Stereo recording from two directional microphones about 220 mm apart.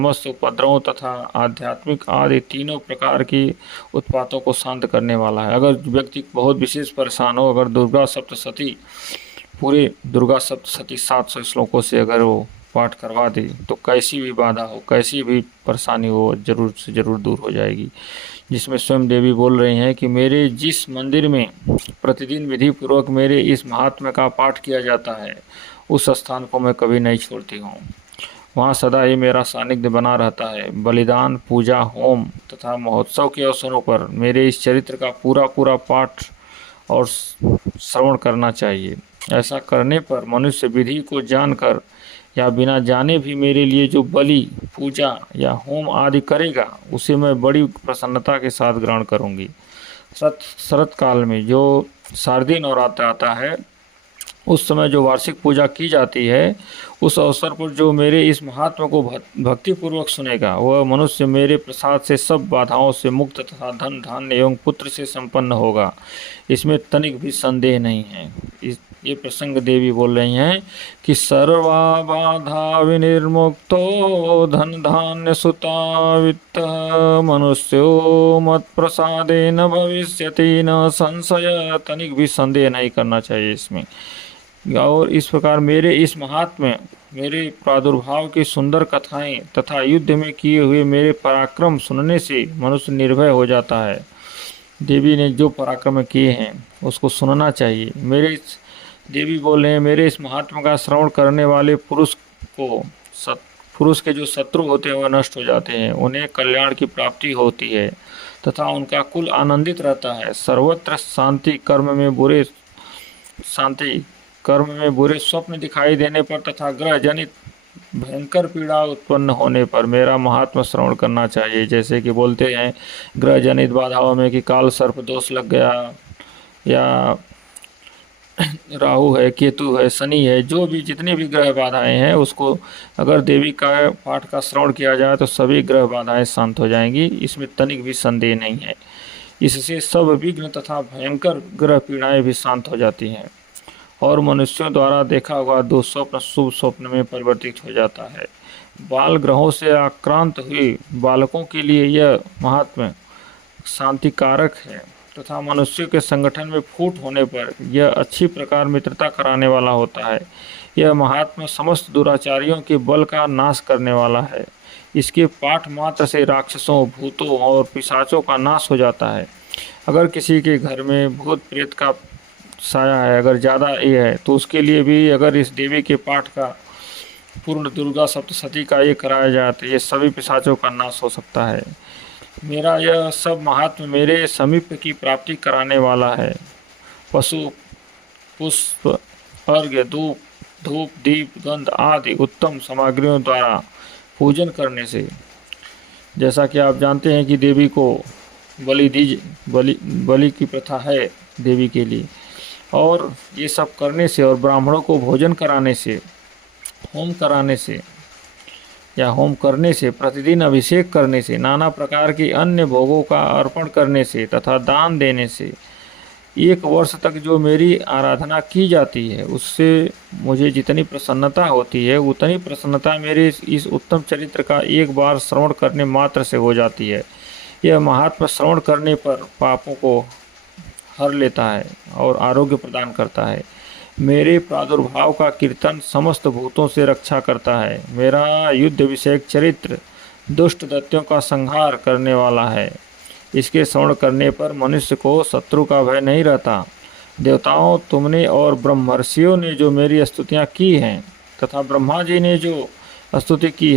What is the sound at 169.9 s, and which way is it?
Speech, 45° right (ahead or behind).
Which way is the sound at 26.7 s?
45° right (ahead or behind).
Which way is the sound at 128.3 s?
40° right (ahead or behind).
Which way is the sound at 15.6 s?
45° right (ahead or behind).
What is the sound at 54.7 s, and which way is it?
Speech, 45° right (ahead or behind).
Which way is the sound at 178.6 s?
45° right (ahead or behind).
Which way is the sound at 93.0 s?
50° right (ahead or behind).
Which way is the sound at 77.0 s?
40° right (ahead or behind).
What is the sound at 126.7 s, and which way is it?
Speech, 45° right (ahead or behind).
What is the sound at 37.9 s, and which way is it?
Speech, 45° right (ahead or behind).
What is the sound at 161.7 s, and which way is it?
Speech, 50° right (ahead or behind).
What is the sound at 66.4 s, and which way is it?
Speech, 45° right (ahead or behind).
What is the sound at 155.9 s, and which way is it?
Speech, 45° right (ahead or behind).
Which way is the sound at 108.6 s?
Centre (ahead or behind).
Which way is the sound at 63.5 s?
Centre (ahead or behind).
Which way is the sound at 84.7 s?
45° right (ahead or behind).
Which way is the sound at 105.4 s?
50° right (ahead or behind).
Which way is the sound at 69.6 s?
45° right (ahead or behind).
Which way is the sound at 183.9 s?
45° right (ahead or behind).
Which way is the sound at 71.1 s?
40° right (ahead or behind).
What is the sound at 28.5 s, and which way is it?
Speech, 45° right (ahead or behind).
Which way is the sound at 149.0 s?
45° right (ahead or behind).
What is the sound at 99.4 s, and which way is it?
Speech, 45° right (ahead or behind).